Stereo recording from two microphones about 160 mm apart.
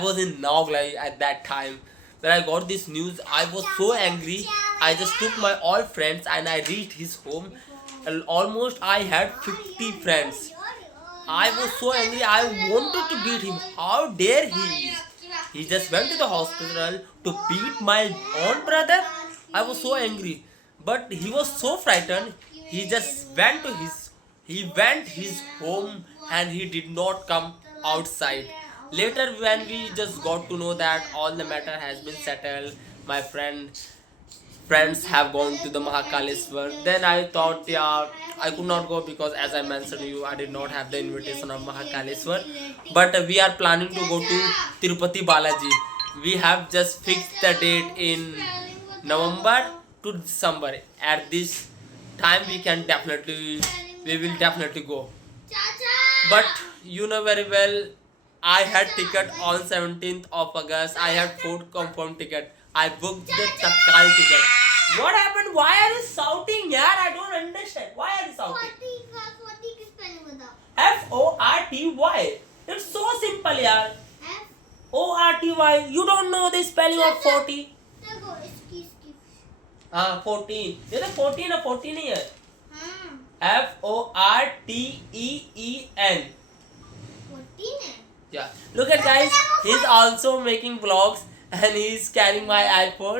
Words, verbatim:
I was in Naoglai at that time. When I got this news, I was so angry. I just took my all friends and I reached his home. And almost I had fifty friends. I was so angry. I wanted to beat him. How dare he? He just went to the hospital to beat my own brother. I was so angry. But he was so frightened. He just went to his he went his home and he did not come outside. Later when we just got to know that all the matter has been settled, my friend friends have gone to the Mahakaleshwar, then I thought, yeah, I could not go because as I mentioned to you, I did not have the invitation of Mahakaleshwar. But uh, we are planning to go to Tirupati Balaji. We have just fixed the date in November to December. At this time we can definitely, we will definitely go. But you know very well, I had ticket on seventeenth of August. I had four confirmed ticket. I booked the Tatkal ticket. What happened? Why are you shouting, yaar? I don't understand. Why are you shouting? F O R T Y. It's so simple, yaar. F O R T Y. You don't know the spelling of forty? Ah, fourteen. This is fourteen or fourteen here. F O R T E E N. fourteen? Yeah. Look at guys. He's also making vlogs and he's carrying my iPhone.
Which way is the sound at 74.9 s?
10° right (ahead or behind).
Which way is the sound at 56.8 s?
5° left (ahead or behind).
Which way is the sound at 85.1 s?
Centre (ahead or behind).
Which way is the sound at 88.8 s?
15° right (ahead or behind).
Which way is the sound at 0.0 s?
5° left (ahead or behind).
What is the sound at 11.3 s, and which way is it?
A child's voice, 5° left (ahead or behind).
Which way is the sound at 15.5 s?
10° left (ahead or behind).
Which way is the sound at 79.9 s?
Centre (ahead or behind).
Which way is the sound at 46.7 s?
10° left (ahead or behind).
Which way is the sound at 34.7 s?
5° left (ahead or behind).